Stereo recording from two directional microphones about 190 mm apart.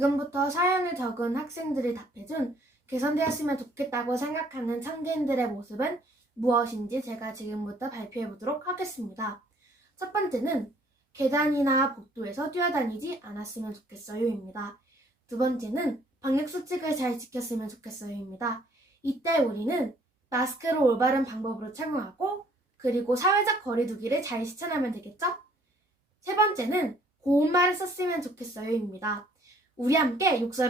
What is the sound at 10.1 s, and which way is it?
A woman's voice, 15° right (ahead or behind).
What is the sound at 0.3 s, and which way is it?
A woman's voice, 15° right (ahead or behind).